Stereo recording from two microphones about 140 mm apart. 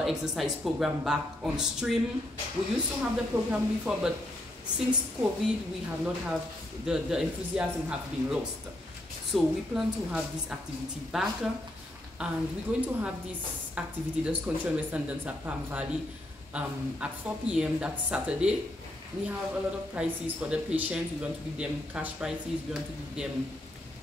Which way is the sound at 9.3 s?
Centre (ahead or behind).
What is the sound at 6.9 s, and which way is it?
Speech, 5° right (ahead or behind).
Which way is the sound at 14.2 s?
10° right (ahead or behind).